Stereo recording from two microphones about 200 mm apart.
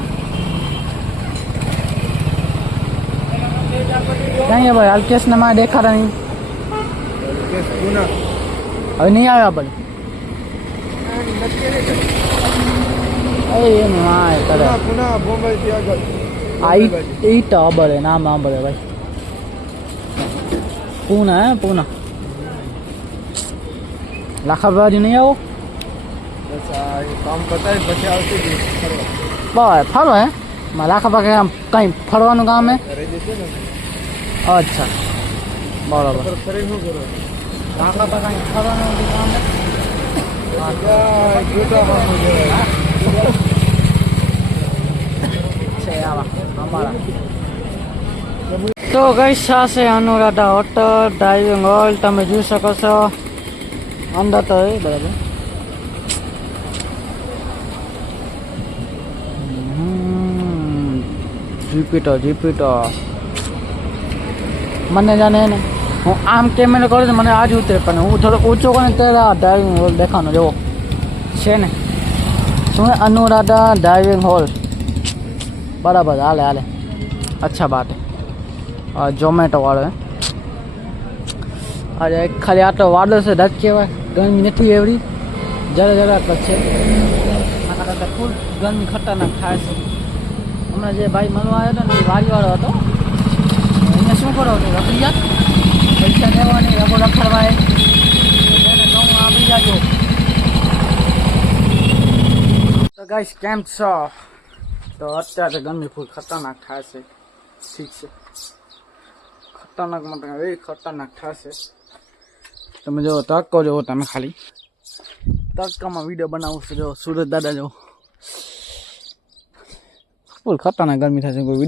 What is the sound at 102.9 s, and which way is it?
Speech, 10° left (ahead or behind).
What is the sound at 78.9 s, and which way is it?
Speech, 5° left (ahead or behind).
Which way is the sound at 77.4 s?
Centre (ahead or behind).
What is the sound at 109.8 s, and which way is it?
Speech, 5° left (ahead or behind).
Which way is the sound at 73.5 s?
Centre (ahead or behind).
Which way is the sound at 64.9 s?
Centre (ahead or behind).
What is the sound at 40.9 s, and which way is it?
Vehicle, 55° right (ahead or behind).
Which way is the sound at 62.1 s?
Centre (ahead or behind).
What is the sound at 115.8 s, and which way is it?
Speech, centre (ahead or behind).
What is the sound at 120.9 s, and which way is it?
A man's voice, 45° left (ahead or behind).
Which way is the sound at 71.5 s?
35° right (ahead or behind).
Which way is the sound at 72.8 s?
15° right (ahead or behind).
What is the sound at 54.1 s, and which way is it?
Speech, 15° left (ahead or behind).